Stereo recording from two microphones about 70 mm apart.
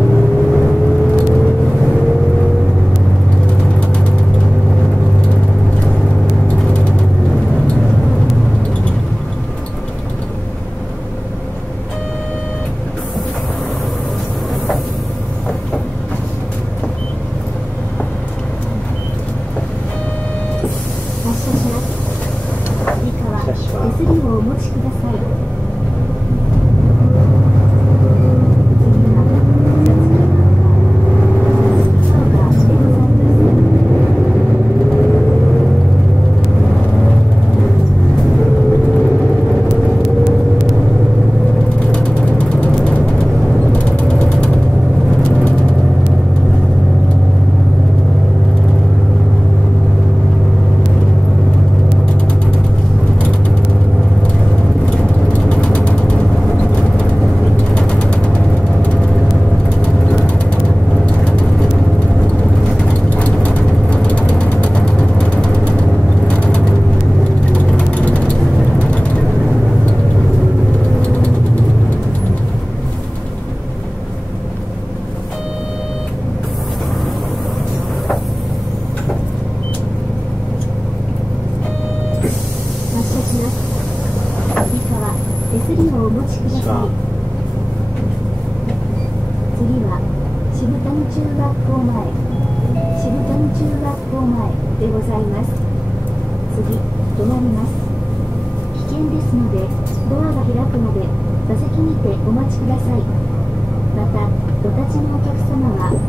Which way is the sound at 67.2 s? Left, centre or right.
Centre.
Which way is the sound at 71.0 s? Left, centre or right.
Centre.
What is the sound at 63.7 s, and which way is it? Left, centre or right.
Vehicle, centre.